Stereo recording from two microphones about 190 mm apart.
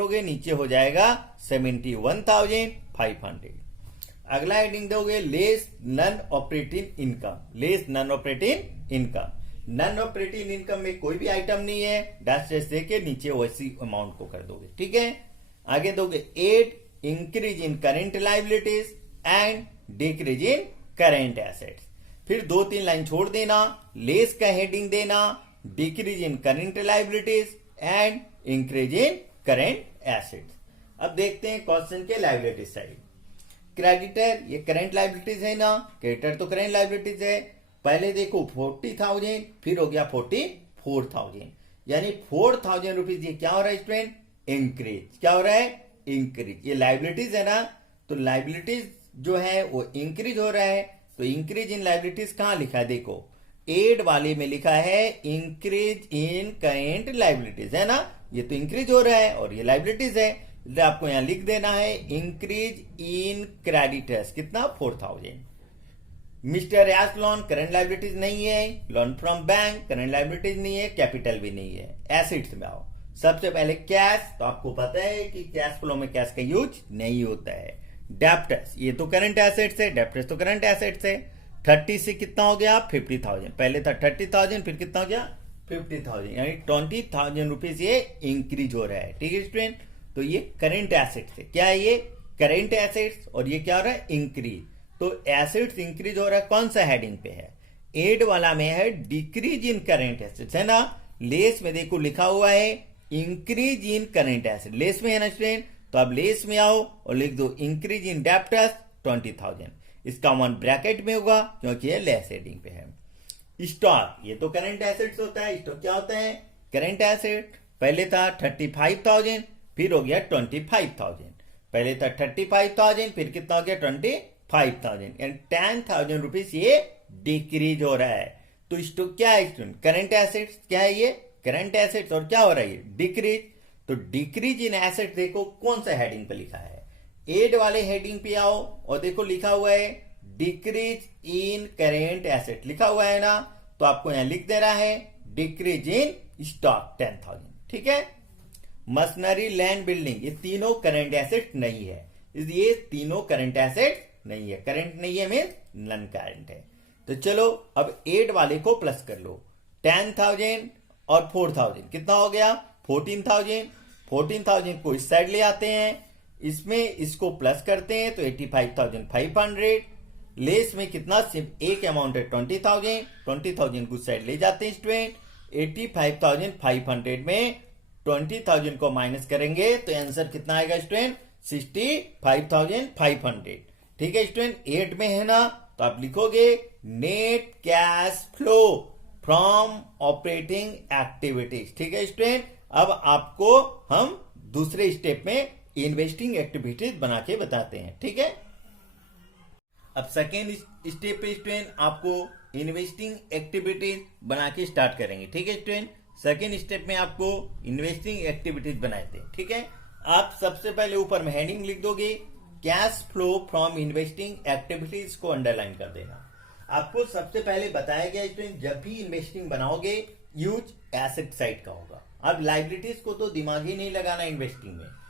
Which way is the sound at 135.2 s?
50° right (ahead or behind).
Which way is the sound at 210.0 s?
45° right (ahead or behind).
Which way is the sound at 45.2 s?
45° right (ahead or behind).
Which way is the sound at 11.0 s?
45° right (ahead or behind).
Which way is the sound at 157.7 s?
40° right (ahead or behind).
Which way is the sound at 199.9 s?
55° right (ahead or behind).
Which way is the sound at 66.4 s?
45° right (ahead or behind).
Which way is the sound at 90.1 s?
45° right (ahead or behind).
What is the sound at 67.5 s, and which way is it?
Speech, 45° right (ahead or behind).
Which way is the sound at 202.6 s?
55° right (ahead or behind).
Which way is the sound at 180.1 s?
40° right (ahead or behind).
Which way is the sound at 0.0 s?
45° right (ahead or behind).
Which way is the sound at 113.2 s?
45° right (ahead or behind).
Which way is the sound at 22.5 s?
45° right (ahead or behind).